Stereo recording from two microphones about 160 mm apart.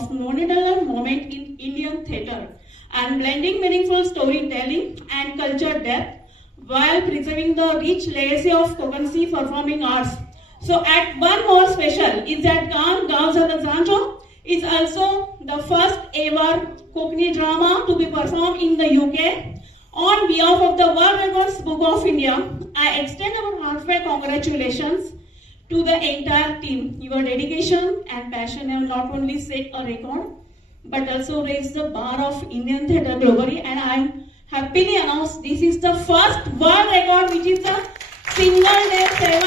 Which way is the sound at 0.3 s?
50° left (ahead or behind).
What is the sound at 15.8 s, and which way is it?
A woman's voice, 50° left (ahead or behind).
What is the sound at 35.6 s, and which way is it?
A woman's voice, 50° left (ahead or behind).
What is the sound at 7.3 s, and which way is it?
A woman's voice, 50° left (ahead or behind).